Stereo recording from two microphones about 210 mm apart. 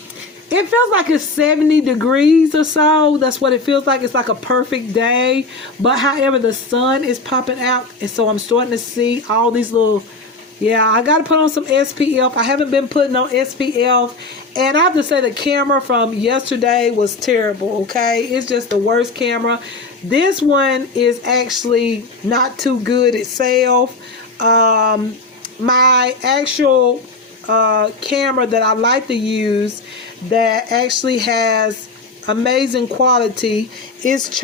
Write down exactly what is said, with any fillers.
It feels like it's seventy degrees or so. That's what it feels like. It's like a perfect day. But however, the sun is popping out. And so I'm starting to see all these little... Yeah, I got to put on some S P F. I haven't been putting on S P F. And I have to say the camera from yesterday was terrible, okay? It's just the worst camera. This one is actually not too good itself. Um, my actual uh, camera that I like to use that actually has amazing quality is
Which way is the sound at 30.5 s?
50° right (ahead or behind).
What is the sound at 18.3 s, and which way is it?
Speech, 60° right (ahead or behind).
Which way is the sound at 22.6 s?
50° right (ahead or behind).